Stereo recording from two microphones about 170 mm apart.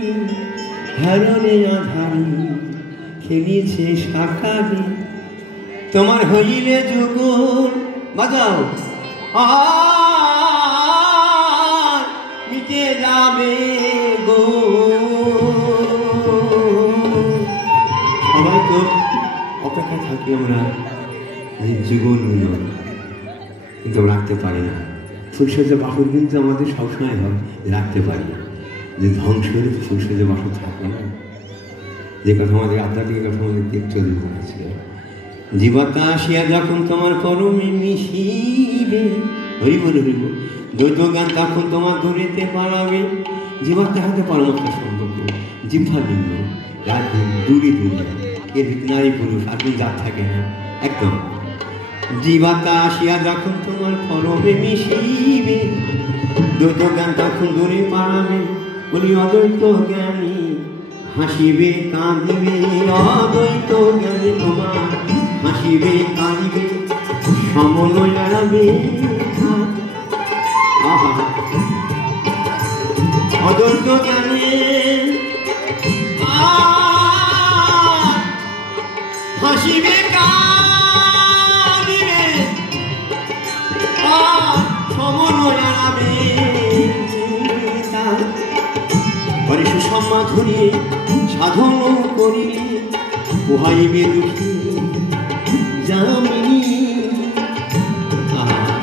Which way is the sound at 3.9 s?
40° right (ahead or behind).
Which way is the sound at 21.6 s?
30° right (ahead or behind).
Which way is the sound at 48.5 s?
35° right (ahead or behind).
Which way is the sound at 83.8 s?
35° right (ahead or behind).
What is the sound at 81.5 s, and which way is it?
Music, 30° right (ahead or behind).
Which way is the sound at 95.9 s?
35° right (ahead or behind).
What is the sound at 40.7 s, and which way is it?
Music, 30° right (ahead or behind).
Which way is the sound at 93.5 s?
35° right (ahead or behind).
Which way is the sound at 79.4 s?
30° right (ahead or behind).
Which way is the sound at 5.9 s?
35° right (ahead or behind).